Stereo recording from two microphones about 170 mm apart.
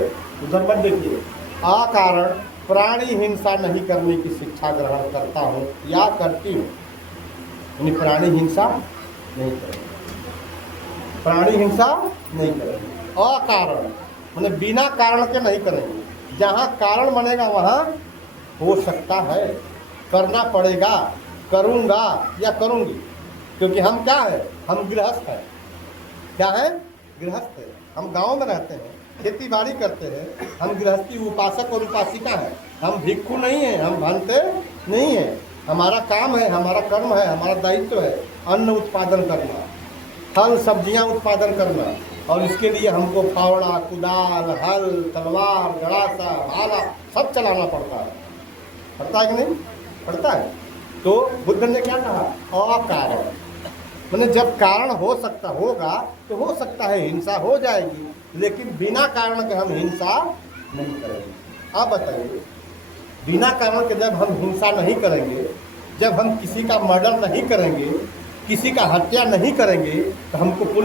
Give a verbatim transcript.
समझ देखिए, आ कारण प्राणी हिंसा नहीं करने की शिक्षा ग्रहण करता हूँ या करती हूँ, यानी प्राणी हिंसा नहीं करेंगे, प्राणी हिंसा नहीं करेंगे। अकारण माने बिना कारण के नहीं करेंगे, जहाँ कारण बनेगा वहाँ हो सकता है, करना पड़ेगा, करूँगा या करूँगी, क्योंकि हम क्या है, हम गृहस्थ हैं। क्या है? गृहस्थ है। हम गांव में रहते हैं, खेती बाड़ी करते हैं, हम गृहस्थी उपासक और उपासिका हैं। हम भिक्षु नहीं हैं, हम भंते नहीं हैं। हमारा काम है, हमारा कर्म है, हमारा दायित्व है अन्न उत्पादन करना, फल सब्जियां उत्पादन करना, और इसके लिए हमको फावड़ा, कुदाल, हल, तलवार, गड़ासा, भाला सब चलाना पड़ता है। पड़ता है कि नहीं? पड़ता है। तो बुद्ध ने क्या कहा? अकारण, मैंने जब कारण हो सकता होगा तो हो सकता है हिंसा हो जाएगी, लेकिन बिना कारण के हम हिंसा नहीं करेंगे। आप बताइए, बिना कारण के जब हम हिंसा नहीं करेंगे, जब हम किसी का मर्डर नहीं करेंगे, किसी का हत्या नहीं करेंगे, तो हमको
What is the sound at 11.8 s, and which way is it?
Speech, 20° left (ahead or behind).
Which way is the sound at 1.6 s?
20° left (ahead or behind).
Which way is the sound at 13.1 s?
30° left (ahead or behind).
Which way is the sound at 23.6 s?
30° left (ahead or behind).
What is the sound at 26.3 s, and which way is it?
A man's voice, 30° left (ahead or behind).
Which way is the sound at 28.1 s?
20° left (ahead or behind).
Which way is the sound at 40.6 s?
25° left (ahead or behind).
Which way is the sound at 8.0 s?
30° left (ahead or behind).